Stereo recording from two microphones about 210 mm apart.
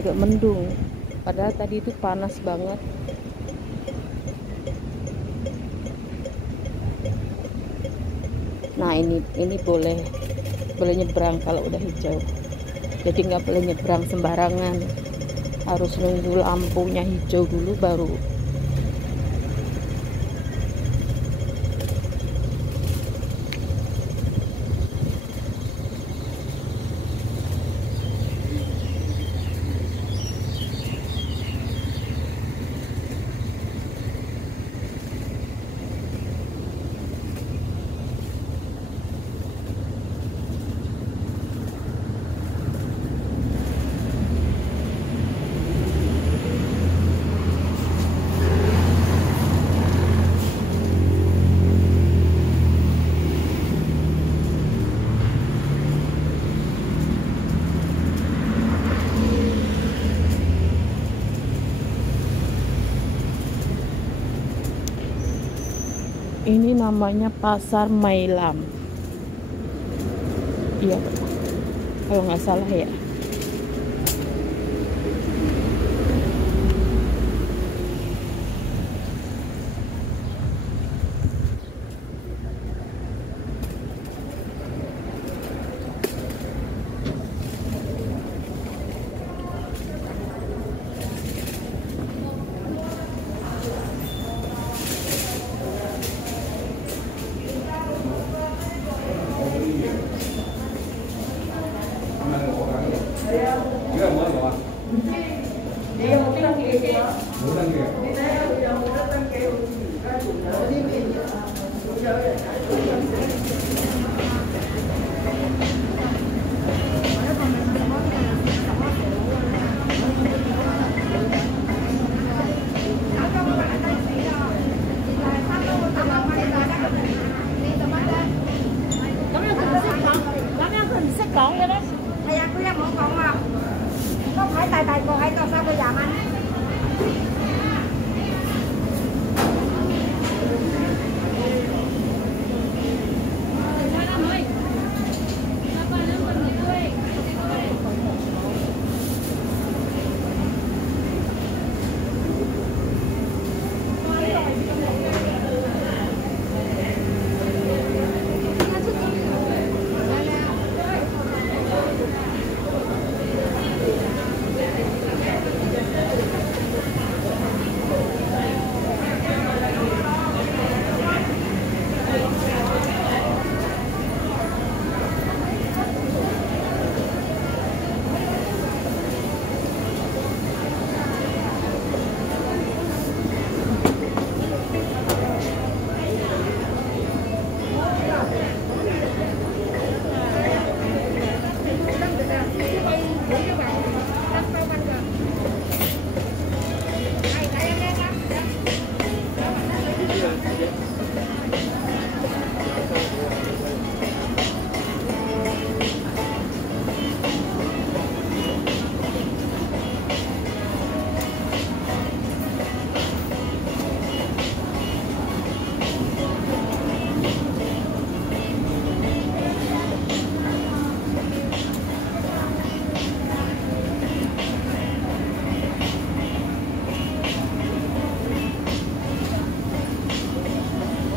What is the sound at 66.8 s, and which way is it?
A woman's voice, 10° left (ahead or behind).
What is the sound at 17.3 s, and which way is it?
Speech, 20° left (ahead or behind).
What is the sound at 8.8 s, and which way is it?
Speech, 15° left (ahead or behind).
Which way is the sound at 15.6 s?
25° left (ahead or behind).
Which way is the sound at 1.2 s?
15° left (ahead or behind).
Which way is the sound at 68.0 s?
25° left (ahead or behind).